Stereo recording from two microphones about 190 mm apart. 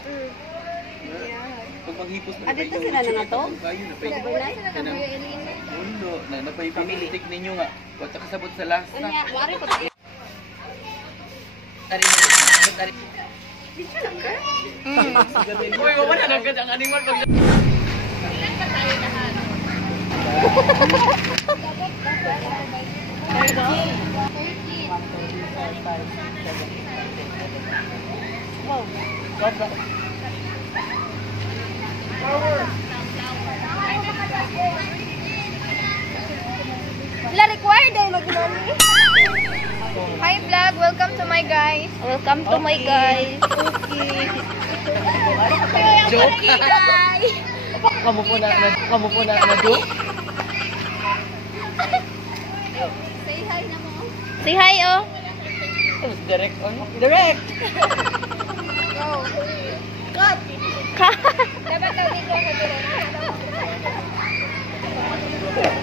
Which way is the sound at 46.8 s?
55° right (ahead or behind).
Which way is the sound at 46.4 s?
55° left (ahead or behind).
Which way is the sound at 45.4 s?
40° left (ahead or behind).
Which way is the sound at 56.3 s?
30° left (ahead or behind).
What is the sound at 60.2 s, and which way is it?
Speech, 20° left (ahead or behind).